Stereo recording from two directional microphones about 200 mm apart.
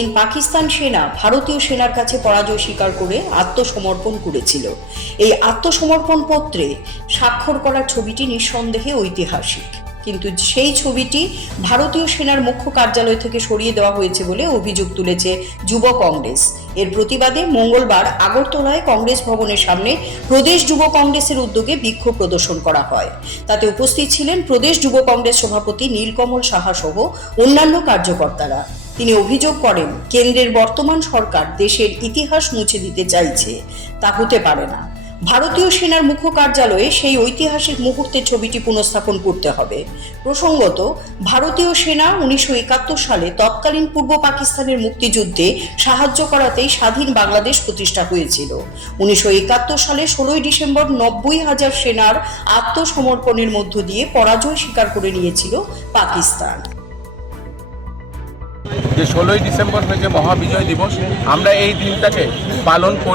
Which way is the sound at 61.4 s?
Centre (ahead or behind).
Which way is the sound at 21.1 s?
35° right (ahead or behind).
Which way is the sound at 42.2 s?
35° right (ahead or behind).